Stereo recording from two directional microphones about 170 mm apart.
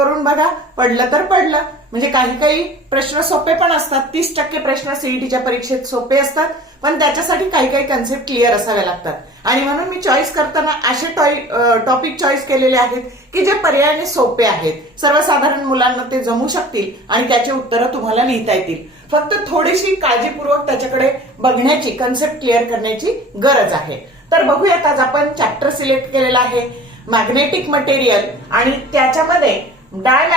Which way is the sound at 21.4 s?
30° right (ahead or behind).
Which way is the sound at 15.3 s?
25° right (ahead or behind).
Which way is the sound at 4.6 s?
25° right (ahead or behind).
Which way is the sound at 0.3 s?
25° right (ahead or behind).